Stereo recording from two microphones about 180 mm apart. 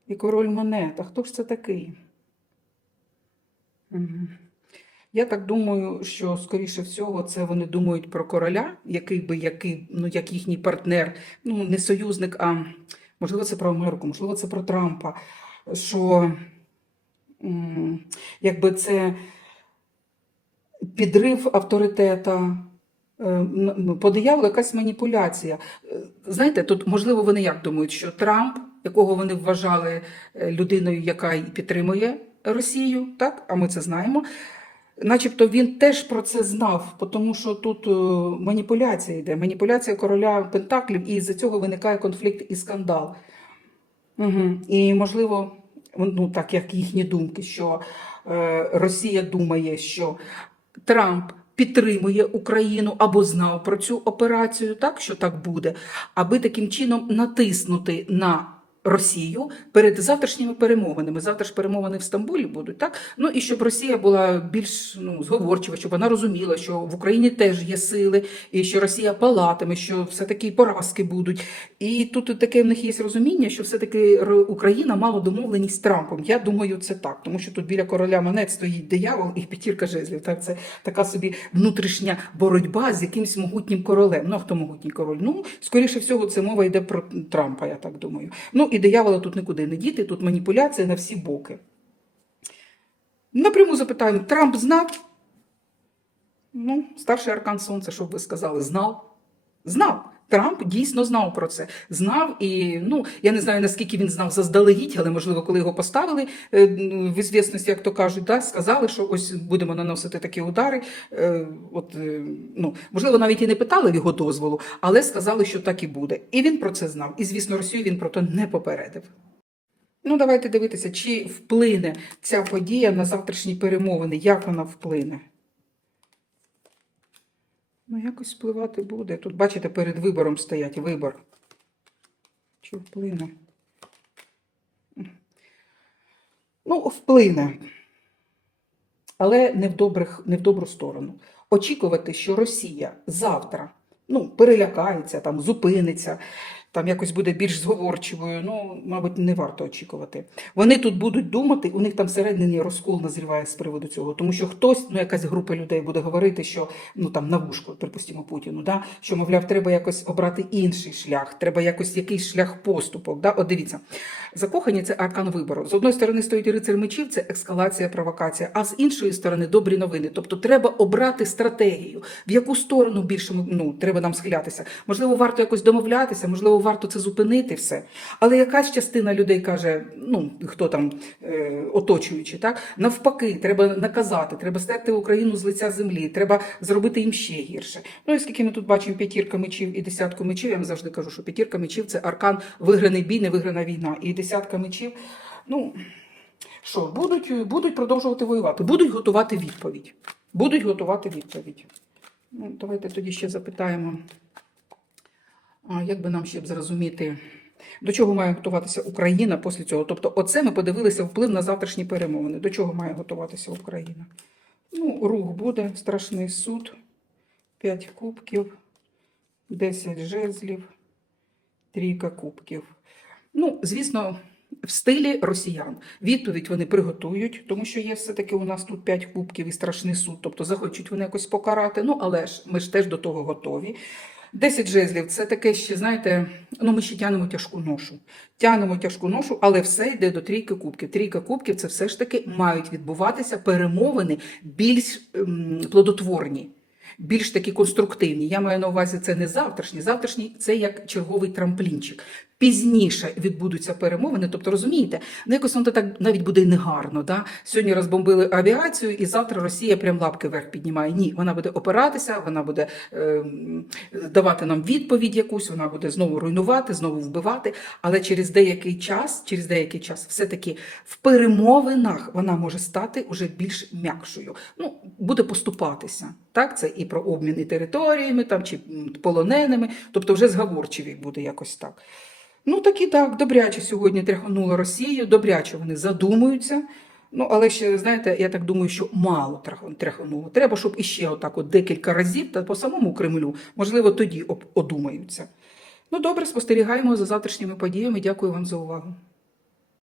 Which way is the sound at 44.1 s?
15° left (ahead or behind).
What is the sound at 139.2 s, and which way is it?
Speech, 20° left (ahead or behind).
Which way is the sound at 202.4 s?
5° right (ahead or behind).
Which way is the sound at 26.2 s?
Centre (ahead or behind).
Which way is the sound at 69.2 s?
Centre (ahead or behind).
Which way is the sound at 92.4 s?
15° left (ahead or behind).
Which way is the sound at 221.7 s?
Centre (ahead or behind).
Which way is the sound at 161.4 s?
Centre (ahead or behind).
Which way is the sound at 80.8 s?
15° left (ahead or behind).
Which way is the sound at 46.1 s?
15° left (ahead or behind).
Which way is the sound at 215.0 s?
5° right (ahead or behind).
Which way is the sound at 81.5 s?
5° right (ahead or behind).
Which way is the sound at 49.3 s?
15° left (ahead or behind).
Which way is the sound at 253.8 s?
5° right (ahead or behind).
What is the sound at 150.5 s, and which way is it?
Speech, centre (ahead or behind).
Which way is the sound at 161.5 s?
Centre (ahead or behind).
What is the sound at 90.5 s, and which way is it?
Speech, 10° left (ahead or behind).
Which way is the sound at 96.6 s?
Centre (ahead or behind).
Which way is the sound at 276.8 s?
5° right (ahead or behind).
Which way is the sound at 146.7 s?
Centre (ahead or behind).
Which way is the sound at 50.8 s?
5° right (ahead or behind).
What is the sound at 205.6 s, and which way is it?
Speech, 5° right (ahead or behind).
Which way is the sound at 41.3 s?
20° left (ahead or behind).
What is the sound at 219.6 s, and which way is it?
Speech, centre (ahead or behind).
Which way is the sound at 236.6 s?
5° right (ahead or behind).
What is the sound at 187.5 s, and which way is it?
Speech, centre (ahead or behind).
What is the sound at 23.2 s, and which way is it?
Speech, 15° left (ahead or behind).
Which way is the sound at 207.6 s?
5° right (ahead or behind).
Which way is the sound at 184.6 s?
15° right (ahead or behind).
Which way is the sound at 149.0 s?
20° left (ahead or behind).